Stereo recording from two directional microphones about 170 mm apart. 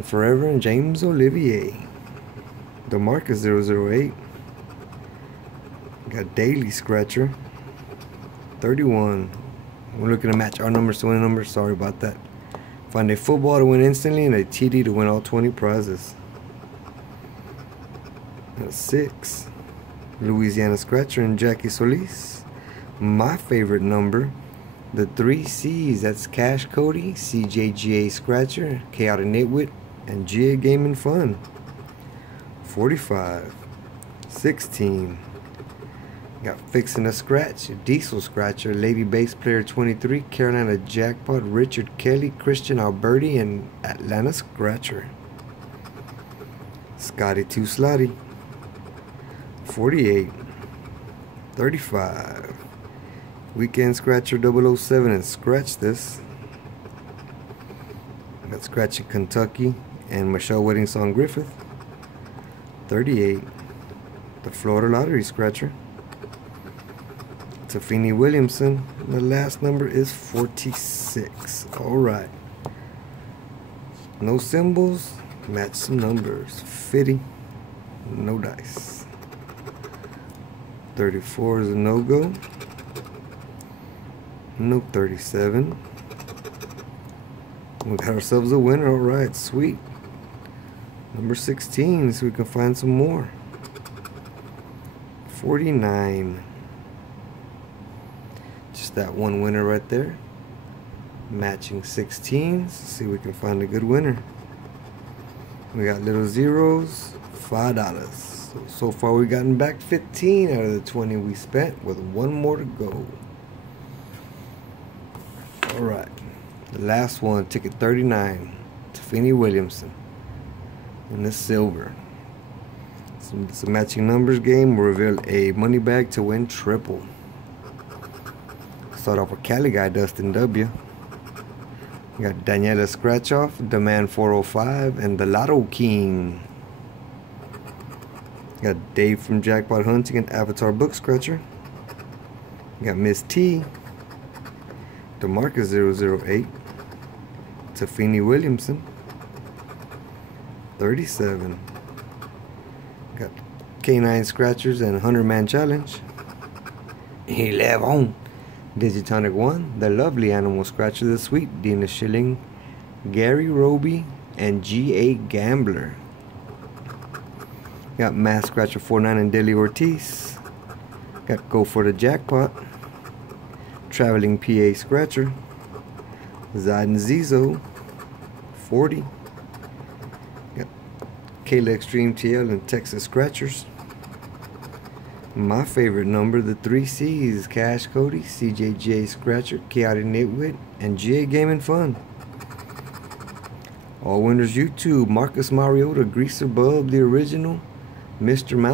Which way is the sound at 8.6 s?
60° right (ahead or behind).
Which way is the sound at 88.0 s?
55° right (ahead or behind).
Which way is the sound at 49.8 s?
60° right (ahead or behind).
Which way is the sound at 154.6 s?
45° right (ahead or behind).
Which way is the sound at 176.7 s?
60° right (ahead or behind).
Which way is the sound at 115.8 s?
50° right (ahead or behind).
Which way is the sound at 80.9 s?
60° right (ahead or behind).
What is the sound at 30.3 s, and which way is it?
Speech, 55° right (ahead or behind).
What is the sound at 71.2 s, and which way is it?
Speech, 60° right (ahead or behind).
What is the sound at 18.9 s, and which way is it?
Speech, 60° right (ahead or behind).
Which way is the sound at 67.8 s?
60° right (ahead or behind).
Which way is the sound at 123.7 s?
60° right (ahead or behind).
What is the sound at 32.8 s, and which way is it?
Speech, 55° right (ahead or behind).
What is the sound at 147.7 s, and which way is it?
Speech, 55° right (ahead or behind).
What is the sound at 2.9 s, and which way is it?
Speech, 60° right (ahead or behind).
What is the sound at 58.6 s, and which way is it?
Speech, 55° right (ahead or behind).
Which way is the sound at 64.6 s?
60° right (ahead or behind).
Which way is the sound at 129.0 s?
45° right (ahead or behind).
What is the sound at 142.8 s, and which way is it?
Speech, 60° right (ahead or behind).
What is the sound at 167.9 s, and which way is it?
Speech, 50° right (ahead or behind).